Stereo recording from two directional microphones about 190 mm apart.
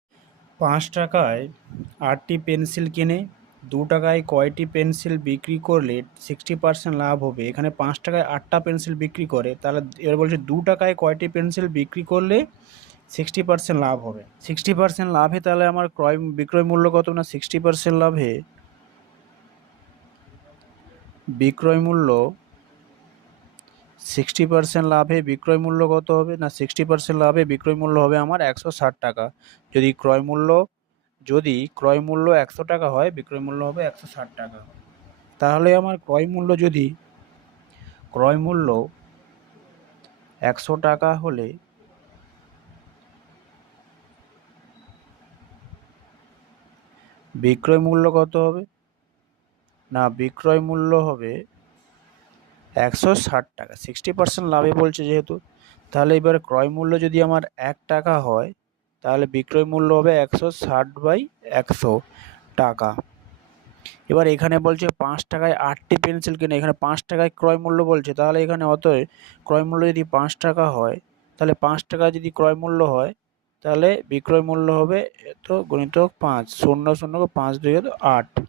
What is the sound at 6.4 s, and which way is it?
Speech, 55° right (ahead or behind).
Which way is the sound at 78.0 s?
60° right (ahead or behind).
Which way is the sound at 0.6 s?
40° right (ahead or behind).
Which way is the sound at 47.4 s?
65° right (ahead or behind).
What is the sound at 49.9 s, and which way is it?
Speech, 65° right (ahead or behind).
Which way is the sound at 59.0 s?
60° right (ahead or behind).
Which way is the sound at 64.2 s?
60° right (ahead or behind).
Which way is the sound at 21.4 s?
70° right (ahead or behind).